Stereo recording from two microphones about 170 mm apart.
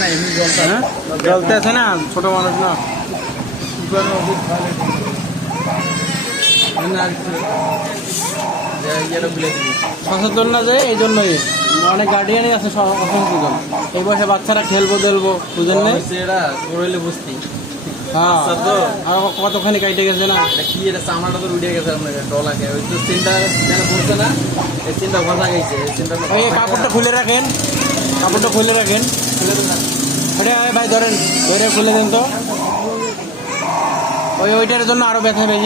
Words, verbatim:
জলতে আছে না, ছোট মানুষ না। সচেতন না যে এই জন্যই অনেক গার্ডিয়ানই আছে অসচেতন। এই বয়সে বাচ্চারা খেলবো দেলবো বুঝেন না, করলে বুঝতি। হ্যাঁ আর কতখানি কাইটে গেছে না, কি এটা চামড়াটা তো উঠে গেছে আপনার ডলাকে। ওই তো চিন্তা যেন বলছে না, এই চিন্তা ঘষা গেছে। এই চিন্তা ওই কাপড়টা খুলে রাখেন, কাপড়টা খুলে রাখেন। ওটা ভাই ধরেন, ধরে খুলে দেন তো। ওই ওইটার জন্য আরো ব্যথা বেশি।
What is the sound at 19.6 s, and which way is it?
Speech, 35° left (ahead or behind).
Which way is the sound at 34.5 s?
25° left (ahead or behind).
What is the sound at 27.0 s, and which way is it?
Speech, 20° left (ahead or behind).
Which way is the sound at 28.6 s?
30° left (ahead or behind).